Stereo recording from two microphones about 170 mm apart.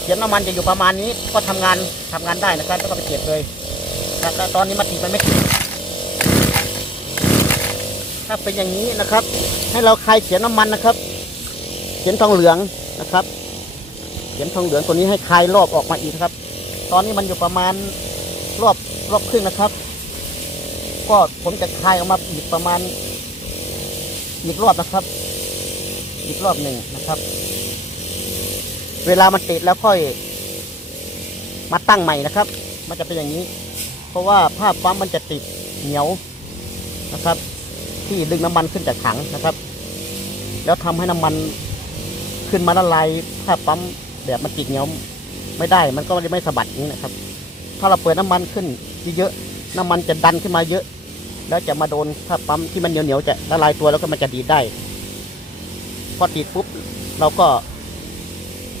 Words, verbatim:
เสียงน้ำมันจะอยู่ประมาณนี้ก็ทำงานทำงานได้นะครับแล้วก็ไปเก็บเลยแต่ตอนนี้มันติดมันไม่ติดถ้าเป็นอย่างนี้นะครับให้เราคลายเสียงน้ำมันนะครับเสียงทองเหลืองนะครับเสียงทองเหลืองตัวนี้ให้คลายรอบออกมาอีกครับตอนนี้มันอยู่ประมาณรอบรอบครึ่งนะครับก็ผมจะคลายออกมาอีกประมาณอีกรอบนะครับอีกรอบหนึ่งนะครับเวลามันติดแล้วค่อยมาตั้งใหม่นะครับมันจะเป็นอย่างนี้เพราะว่าผ้าปั๊มมันจะติดเหนียวนะครับที่ดึงน้ำมันขึ้นจากถังนะครับแล้วทำให้น้ำมันขึ้นมาละลายผ้าปั๊มแบบมันติดเหนียวไม่ได้มันก็ไม่สะบัดนี้นะครับถ้าเราเปิดน้ำมันขึ้นเยอะๆน้ำมันจะดันขึ้นมาเยอะแล้วจะมาโดนผ้าปั๊มที่มันเหนียวๆจะละลายตัวแล้วก็มันจะดีดได้พอติดปุ๊บเราก็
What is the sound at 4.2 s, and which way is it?
Speech, 10° left (ahead or behind).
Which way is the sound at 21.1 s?
20° left (ahead or behind).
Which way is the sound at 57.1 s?
30° left (ahead or behind).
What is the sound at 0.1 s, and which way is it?
Speech, 10° left (ahead or behind).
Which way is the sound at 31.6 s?
15° left (ahead or behind).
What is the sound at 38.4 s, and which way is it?
Speech, 20° left (ahead or behind).